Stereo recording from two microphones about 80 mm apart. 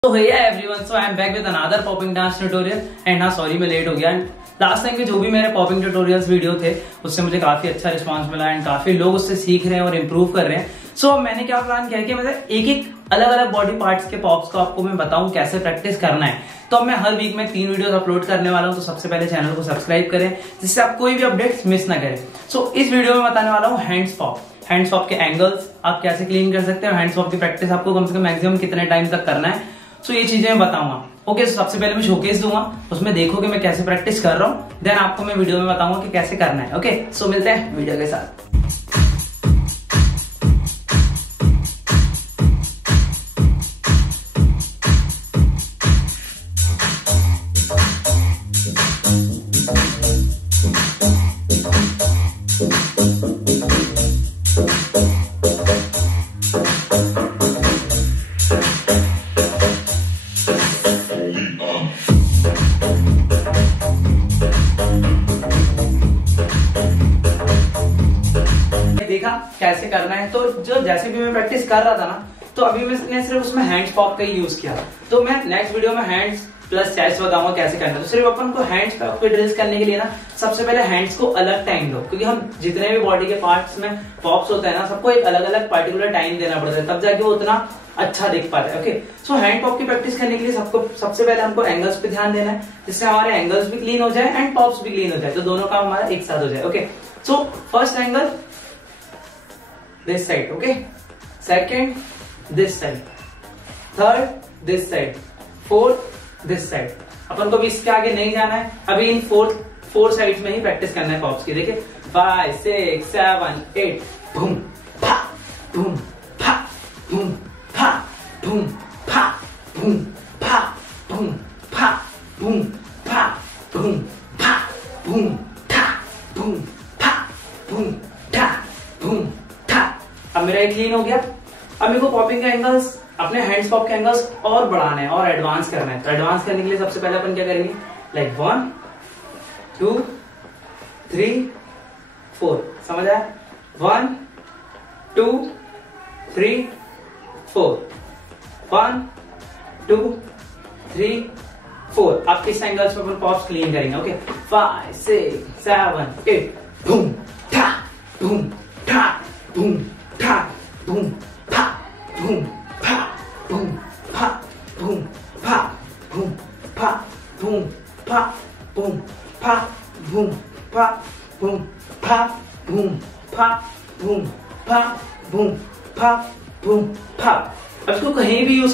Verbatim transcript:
तो hey everyone, so I am back with another popping dance tutorial and हाँ sorry मैं late हो गया। लास्ट टाइम के जो भी मेरे पॉपिंग ट्यूटोरियल्स वीडियो थे उससे मुझे काफी अच्छा रिस्पांस मिला एंड काफी लोग उससे सीख रहे हैं और इम्प्रूव कर रहे हैं। सो so, मैंने क्या प्लान किया कि मतलब एक एक अलग अलग बॉडी पार्ट्स के पॉप्स को आपको मैं बताऊं कैसे प्रैक्टिस करना है। तो अब मैं हर वीक में तीन वीडियोस अपलोड करने वाला हूं, तो सबसे पहले चैनल को सब्सक्राइब करें जिससे आप कोई भी अपडेट्स मिस ना करें। सो so, इस वीडियो में बताने वाला हूँ हैंड्स पॉप, हैंड्स पॉप के एंगल्स आप कैसे क्लीन कर सकते हैं, हैंड्स पॉप की प्रैक्टिस आपको कम से कम मैक्सिमम कितने टाइम तक करना है। सो so, ये चीजें मैं बताऊंगा। ओके okay, so सबसे पहले मैं शोकेस दूंगा, उसमें देखोगे मैं कैसे प्रैक्टिस कर रहा हूँ, देन आपको मैं वीडियो में बताऊंगा कि कैसे करना है। ओके okay, सो so मिलते हैं वीडियो के साथ। देखा कैसे करना है। तो जो जैसे भी मैं प्रैक्टिस कर रहा था ना, तो अभी मैंने सिर्फ उसमें हैंड्स पॉप का ही यूज किया। तो मैं नेक्स्ट वीडियो में हैंड्स प्लस चेस्ट बताऊंगा कैसे करना है। तो सिर्फ अपन को हैंड्स पॉप पे ड्रिल्स करने के लिए ना सबसे पहले हैंड्स को अलग टाइम दो, क्योंकि हम जितने भी बॉडी के पार्ट्स में पॉप्स होते हैं ना सबको एक अलग अलग पर्टिकुलर टाइम देना पड़ता है, तब जाके वो उतना अच्छा दिख पाता है। ओके सो हैंड पॉप की प्रैक्टिस करने के लिए सबको सबसे पहले हमको एंगल्स पे ध्यान देना है, जिससे हमारे एंगल्स भी क्लीन हो जाए एंड पॉप्स भी क्लीन हो जाए, तो दोनों काम हमारा एक साथ हो जाए। Okay so first angle this side, okay, second this side, third this side, fourth this side। अपन को भी इसके आगे नहीं जाना है, अभी इन फोर फोर साइड्स में ही प्रैक्टिस करना है पॉप्स की। देखिए five six seven eight, boom फा बूम फा बूम फा बूम फा बूम फा बूम फा बूम फा बूम फा बूम ठा बूम फा बूम ठा बूम। अब मेरा एक क्लीन हो गया। अब मेरे को पॉपिंग के एंगल्स, अपने हैंड्स पॉप के एंगल्स और बढ़ाने हैं और एडवांस करना है। तो एडवांस करने के लिए सबसे पहले अपन क्या करेंगे, like one two three four, समझ आया, one two three four, one two three four. अब किस एंगल्स पे अपन पॉप्स क्लीन करेंगे। Okay five six seven eight, boom ठा बूम ठा बूम ठा बूम फा बूम फा बूम फा बूम फा बूम फा बूम फा बूम फा बूम फा बूम फा बूम फा बूम फा बूम फा बूम फा। अब इसको कहीं भी यूज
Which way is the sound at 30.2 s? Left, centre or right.
Left.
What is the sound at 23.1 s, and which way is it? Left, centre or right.
Speech, centre.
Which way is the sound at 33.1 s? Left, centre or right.
Centre.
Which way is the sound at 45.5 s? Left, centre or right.
Right.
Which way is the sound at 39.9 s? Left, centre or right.
Right.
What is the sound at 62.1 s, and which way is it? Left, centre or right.
Music, right.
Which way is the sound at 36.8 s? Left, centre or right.
Left.